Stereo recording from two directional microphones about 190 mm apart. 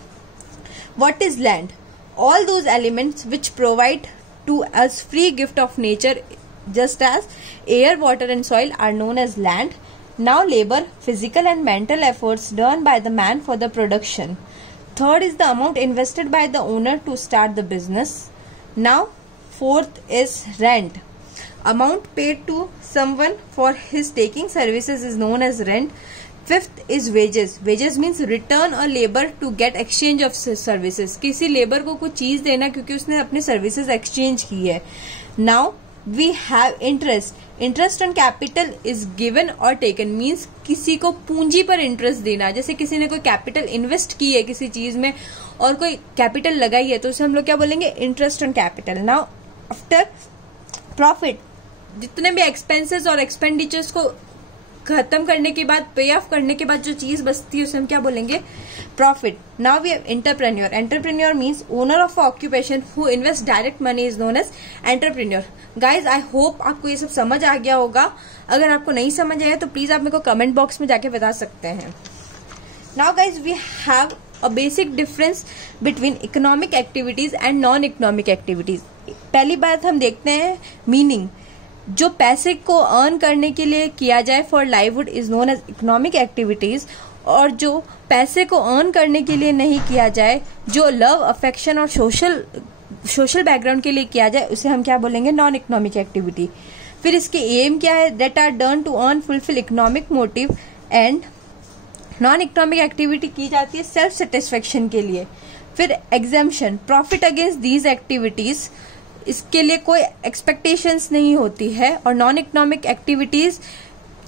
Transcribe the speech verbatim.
What is land? All those elements which provide to us free gift of nature, just as air, water and soil are known as land. Now labor, physical and mental efforts done by the man for the production. Third is the amount invested by the owner to start the business. Now fourth is rent. Amount paid to someone for his taking services is known as rent. Fifth is wages. Wages means return or labor to get exchange of services. किसी labour को कुछ चीज देना क्योंकि उसने अपने services exchange की है. Now we have interest. Interest on capital is given or taken means किसी को पूंजी पर इंटरेस्ट देना. जैसे किसी ने कोई कैपिटल इन्वेस्ट की है किसी चीज में और कोई कैपिटल लगाई है तो उसे हम लोग क्या बोलेंगे? Interest on capital. Now after profit, जितने भी एक्सपेंसेस और एक्सपेंडिचर्स को खत्म करने के बाद, पे ऑफ करने के बाद जो चीज बचती है उसे हम क्या बोलेंगे? Profit. Now we have entrepreneur. Entrepreneur means owner of occupation who invest direct money is known as entrepreneur. Guys I hope आपको ये सब समझ आ गया होगा. अगर आपको नहीं समझ आया तो प्लीज आप मेरे को कमेंट बॉक्स में जाके बता सकते हैं. Now guys we have a basic difference between economic activities and non economic activities. पहली बात हम देखते हैं मीनिंग. जो पैसे को अर्न करने के लिए किया जाए for livelihood is known as economic activities, और जो पैसे को अर्न करने के लिए नहीं किया जाए, जो लव, अफेक्शन और सोशल सोशल बैकग्राउंड के लिए किया जाए, उसे हम क्या बोलेंगे? Non economic activity. फिर इसके एम क्या है? That are done to earn fulfil economic motive. And non economic activity की जाती है सेल्फ सेटिस्फेक्शन के लिए. फिर exemption, profit against these activities, इसके लिए कोई एक्सपेक्टेशंस नहीं होती है. और नॉन इकोनॉमिक एक्टिविटीज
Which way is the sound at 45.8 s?
50° right (ahead or behind).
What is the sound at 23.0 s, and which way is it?
A woman's voice, 50° right (ahead or behind).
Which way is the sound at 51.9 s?
50° right (ahead or behind).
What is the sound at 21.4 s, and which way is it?
A woman's voice, 50° right (ahead or behind).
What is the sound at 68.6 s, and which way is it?
A woman's voice, 55° right (ahead or behind).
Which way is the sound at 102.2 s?
50° right (ahead or behind).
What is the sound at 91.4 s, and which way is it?
A woman's voice, 50° right (ahead or behind).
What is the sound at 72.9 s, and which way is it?
A woman's voice, 45° right (ahead or behind).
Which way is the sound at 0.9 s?
45° right (ahead or behind).